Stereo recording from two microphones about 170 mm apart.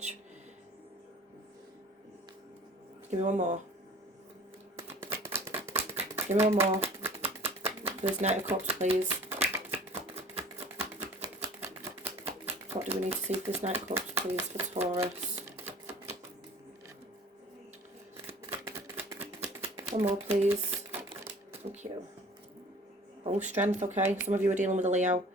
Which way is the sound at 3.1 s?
45° right (ahead or behind).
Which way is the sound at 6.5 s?
15° right (ahead or behind).